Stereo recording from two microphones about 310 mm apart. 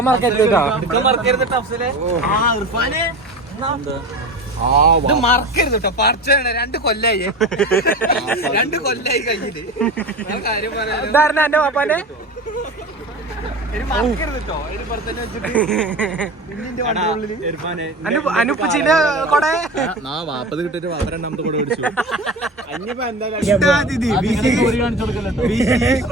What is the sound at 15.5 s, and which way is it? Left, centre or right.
Speech, centre.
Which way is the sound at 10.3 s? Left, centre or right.
Left.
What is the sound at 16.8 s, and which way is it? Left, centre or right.
A man's voice, right.